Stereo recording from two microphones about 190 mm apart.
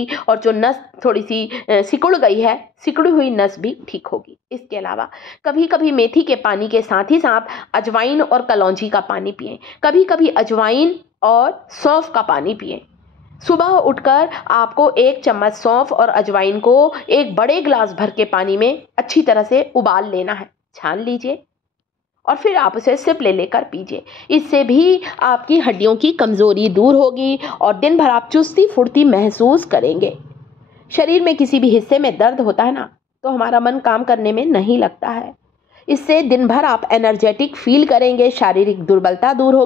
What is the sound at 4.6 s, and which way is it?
A woman's voice, centre (ahead or behind).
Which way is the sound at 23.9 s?
Centre (ahead or behind).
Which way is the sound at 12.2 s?
Centre (ahead or behind).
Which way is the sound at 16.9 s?
Centre (ahead or behind).